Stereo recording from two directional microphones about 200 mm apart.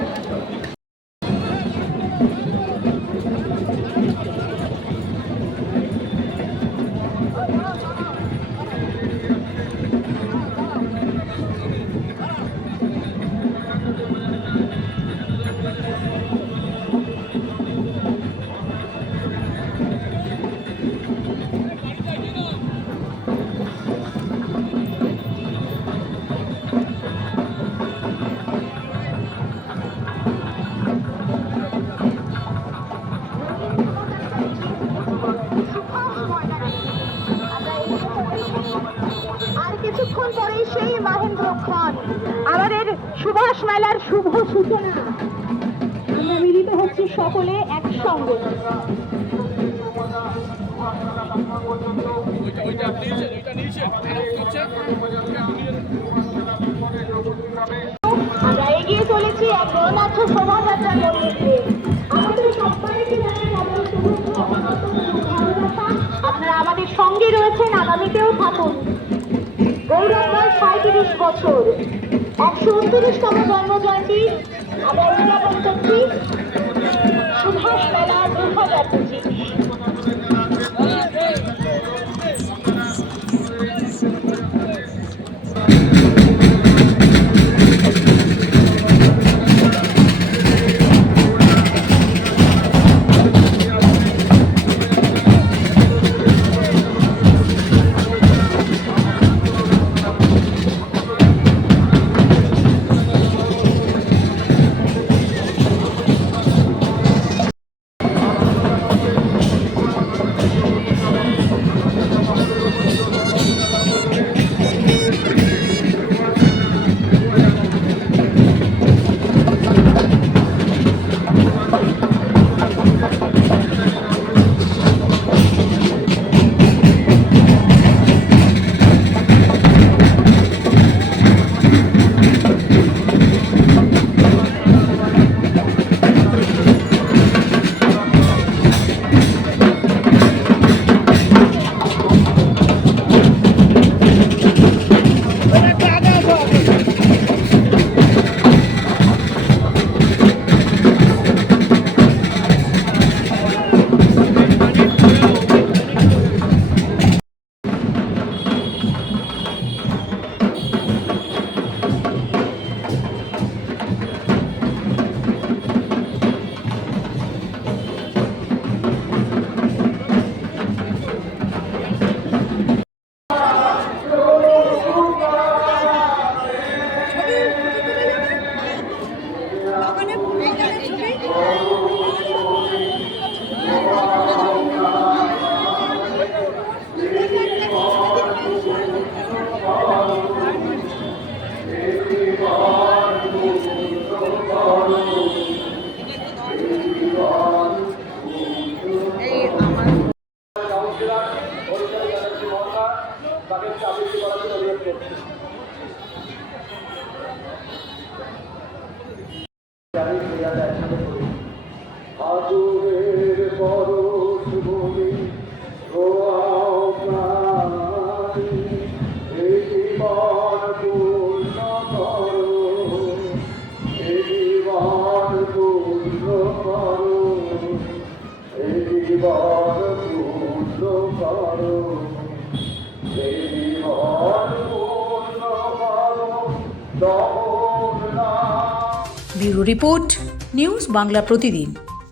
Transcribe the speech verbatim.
আমাদের সুভাষ মেলার শুভ সূচনা আমরা মিলিত হচ্ছি সকলে একসঙ্গে। আমরা এগিয়ে চলেছি এক বর্ণাঢ্য শোভাযাত্রার মধ্যে দিয়ে। আমাদের সবাইকে আপনারা আমাদের সঙ্গে রয়েছেন, আগামীতেও থাকুন। গৌরবময় সাঁইত্রিশ বছর একশো উনত্রিশতম জন্ম জয়ন্তী আমরা উদযাপন করছি সুভাষ মেলা দু হাজার পঁচিশ। ব্যুরো রিপোর্ট, নিউজ বাংলা প্রতিদিন।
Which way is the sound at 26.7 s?
15° right (ahead or behind).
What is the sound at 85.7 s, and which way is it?
Music, 60° left (ahead or behind).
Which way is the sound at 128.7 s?
60° left (ahead or behind).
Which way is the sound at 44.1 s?
15° left (ahead or behind).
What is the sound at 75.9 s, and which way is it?
Speech, 55° left (ahead or behind).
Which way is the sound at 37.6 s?
20° right (ahead or behind).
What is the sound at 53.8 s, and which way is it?
Speech, 45° left (ahead or behind).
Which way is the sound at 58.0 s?
25° right (ahead or behind).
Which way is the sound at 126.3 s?
40° left (ahead or behind).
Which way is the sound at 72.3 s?
10° right (ahead or behind).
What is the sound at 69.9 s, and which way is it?
Speech, 15° right (ahead or behind).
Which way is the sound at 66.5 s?
10° right (ahead or behind).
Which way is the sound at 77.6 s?
30° right (ahead or behind).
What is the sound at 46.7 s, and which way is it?
Speech, 35° left (ahead or behind).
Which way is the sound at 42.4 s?
10° right (ahead or behind).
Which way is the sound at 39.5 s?
15° right (ahead or behind).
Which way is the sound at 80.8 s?
25° left (ahead or behind).